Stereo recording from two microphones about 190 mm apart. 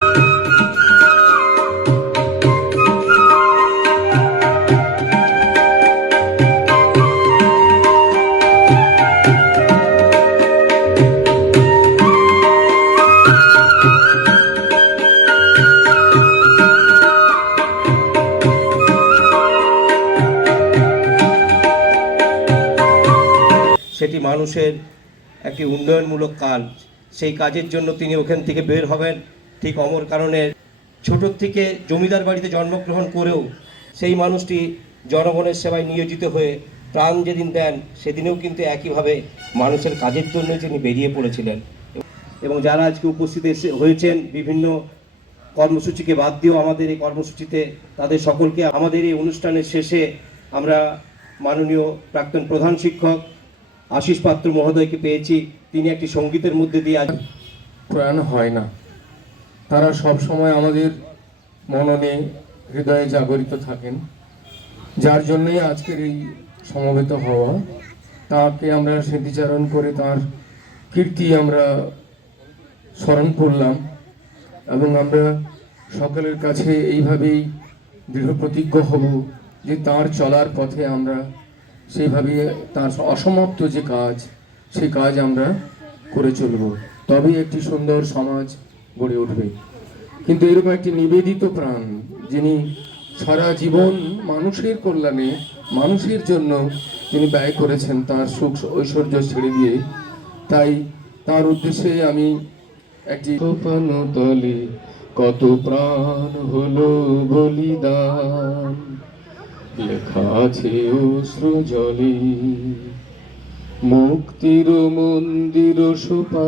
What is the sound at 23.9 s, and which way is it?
A man's voice, 60° right (ahead or behind).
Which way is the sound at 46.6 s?
60° right (ahead or behind).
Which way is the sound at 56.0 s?
60° right (ahead or behind).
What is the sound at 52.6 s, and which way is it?
A man's voice, 60° right (ahead or behind).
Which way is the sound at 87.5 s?
55° right (ahead or behind).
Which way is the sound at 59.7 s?
55° right (ahead or behind).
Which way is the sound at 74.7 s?
55° right (ahead or behind).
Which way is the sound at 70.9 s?
55° right (ahead or behind).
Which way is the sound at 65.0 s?
55° right (ahead or behind).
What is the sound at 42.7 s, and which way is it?
A man's voice, 60° right (ahead or behind).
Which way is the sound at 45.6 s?
60° right (ahead or behind).